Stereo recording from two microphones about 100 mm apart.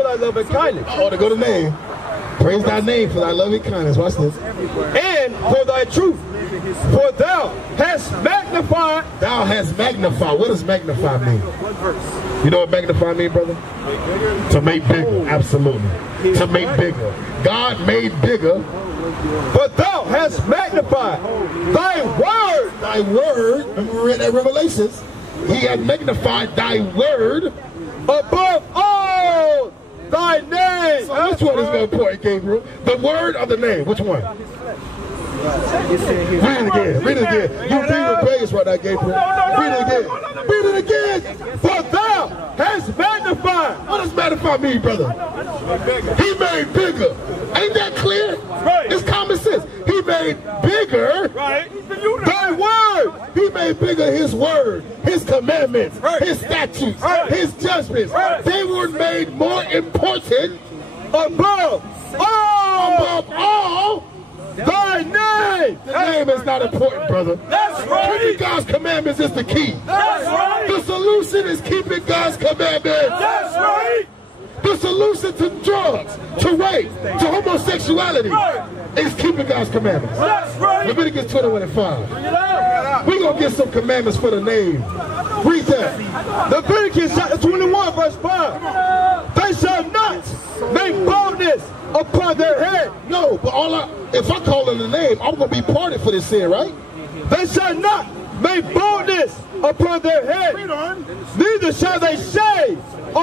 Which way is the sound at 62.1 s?
10° left (ahead or behind).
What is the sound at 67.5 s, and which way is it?
Speech, 25° right (ahead or behind).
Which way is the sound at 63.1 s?
10° left (ahead or behind).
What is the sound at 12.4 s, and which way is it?
A man's voice, 10° left (ahead or behind).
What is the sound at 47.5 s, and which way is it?
A man's voice, 10° left (ahead or behind).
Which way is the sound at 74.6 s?
10° left (ahead or behind).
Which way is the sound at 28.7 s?
10° left (ahead or behind).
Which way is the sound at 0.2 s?
10° left (ahead or behind).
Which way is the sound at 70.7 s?
10° left (ahead or behind).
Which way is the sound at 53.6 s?
10° left (ahead or behind).